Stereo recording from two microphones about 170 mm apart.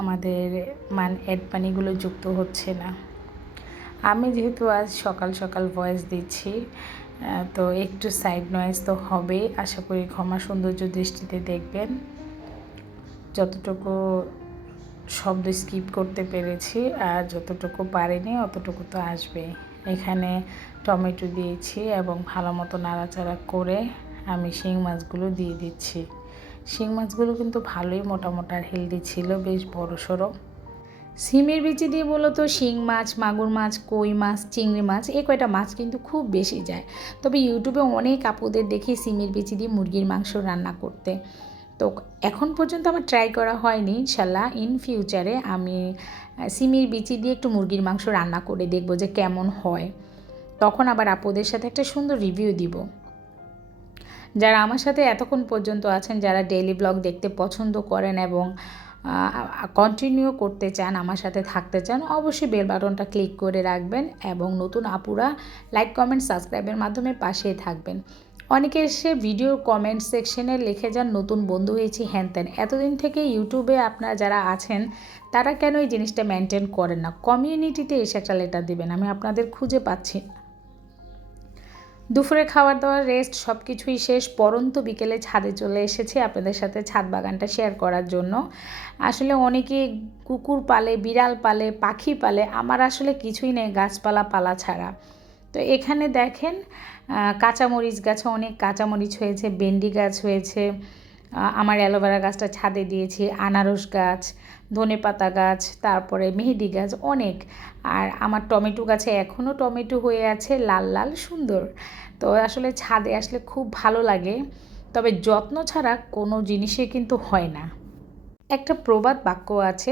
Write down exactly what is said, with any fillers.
আমাদের মান অ্যাড মানিগুলো যুক্ত হচ্ছে না। আমি যেহেতু আজ সকাল সকাল ভয়েস দিচ্ছি, তো একটু সাইড নয়েজ তো হবে, আশা করি ক্ষমা সৌন্দর্য দৃষ্টিতে দেখবেন। যতটুকু শব্দ স্কিপ করতে পেরেছি আর যতটুকু পারিনি অতটুকু তো আসবে। এখানে টমেটো দিয়েছি এবং ভালো মতো নাড়াচাড়া করে আমি শিং মাছগুলো দিয়ে দিচ্ছি। শিং মাছগুলো কিন্তু ভালোই মোটা মোটা আর হেলদি ছিল, বেশ বড় সড়ো। সিমের বিচি দিয়ে মূলত শিং মাছ, মাগুর মাছ, কই মাছ, চিংড়ি মাছ এই কয়টা মাছ কিন্তু খুব বেশি যায়। তবে ইউটিউবে অনেক আপুদের দেখি সিমের বিচি দিয়ে মুরগির মাংস রান্না করতে, তো এখন পর্যন্ত আমার ট্রাই করা হয়নি। ইনশাল্লাহ ইন ফিউচারে আমি সিমের বিচি দিয়ে একটু মুরগির মাংস রান্না করে দেখব যে কেমন হয়, তখন আবার আপুদের সাথে একটা সুন্দর রিভিউ দিব। যারা আমার সাথে এতক্ষণ পর্যন্ত আছেন, যারা ডেইলি ব্লগ দেখতে পছন্দ করেন এবং কন্টিনিউ করতে চান, আমার সাথে থাকতে চান, অবশ্যই বেল বাটনটা ক্লিক করে রাখবেন এবং নতুন আপুরা লাইক কমেন্ট সাবস্ক্রাইবের মাধ্যমে পাশেই থাকবেন। অনেকে এসে ভিডিও কমেন্ট সেকশনে লিখে যান নতুন বন্ধু হয়েছি হ্যান ত্যান। এতদিন থেকে ইউটিউবে আপনারা যারা আছেন তারা কেন এই জিনিসটা মেনটেন করেন না? কমিউনিটিতে এসে একটা লেটার দিবেন, আমি আপনাদের খুঁজে পাচ্ছি। দুপুরে খাবার দাবার রেস্ট সব কিছুই শেষ, পরন্ত বিকেলে ছাদে চলে এসেছি আপনাদের সাথে ছাদ বাগানটা শেয়ার করার জন্য। আসলে অনেকে কুকুর পালে, বিড়াল পালে, পাখি পালে, আমার আসলে কিছুই নেই গাছপালা পালা ছাড়া। তো এখানে দেখেন কাঁচামরিচ গাছে অনেক কাঁচামরিচ হয়েছে, ভেন্ডি গাছ হয়েছে, আমার অ্যালোভেরা গাছটা ছাদে দিয়েছি, আনারস গাছ, ধনেপাতা গাছ, তারপরে মেহেদি গাছ অনেক। আর আমার টমেটো গাছে এখনও টমেটো হয়ে আছে লাল লাল সুন্দর। তো আসলে ছাদে আসলে খুব ভালো লাগে, তবে যত্ন ছাড়া কোনো জিনিসই কিন্তু হয় না। একটা প্রবাদ বাক্য আছে,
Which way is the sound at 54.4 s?
5° right (ahead or behind).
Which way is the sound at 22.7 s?
10° left (ahead or behind).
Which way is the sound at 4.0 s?
15° left (ahead or behind).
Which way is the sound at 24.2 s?
10° left (ahead or behind).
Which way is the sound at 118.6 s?
5° right (ahead or behind).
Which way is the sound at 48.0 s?
Centre (ahead or behind).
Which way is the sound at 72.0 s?
5° right (ahead or behind).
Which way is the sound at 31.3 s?
5° right (ahead or behind).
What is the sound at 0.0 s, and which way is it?
A woman's voice, 15° left (ahead or behind).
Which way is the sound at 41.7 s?
5° right (ahead or behind).